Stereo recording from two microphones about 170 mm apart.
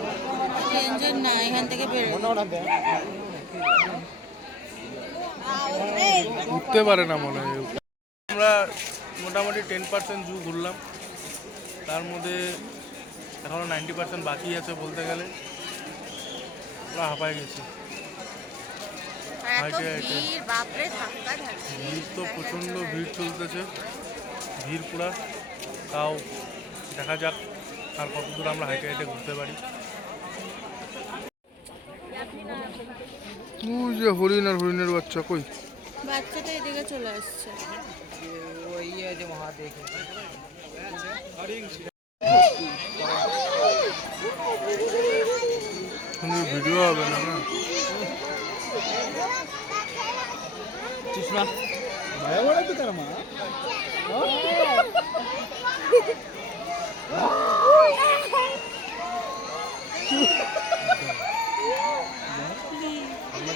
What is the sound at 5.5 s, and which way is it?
Speech, 40° right (ahead or behind).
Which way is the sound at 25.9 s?
Centre (ahead or behind).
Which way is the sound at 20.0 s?
10° right (ahead or behind).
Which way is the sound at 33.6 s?
5° right (ahead or behind).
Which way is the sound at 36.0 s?
50° right (ahead or behind).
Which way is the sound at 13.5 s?
10° left (ahead or behind).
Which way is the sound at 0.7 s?
65° right (ahead or behind).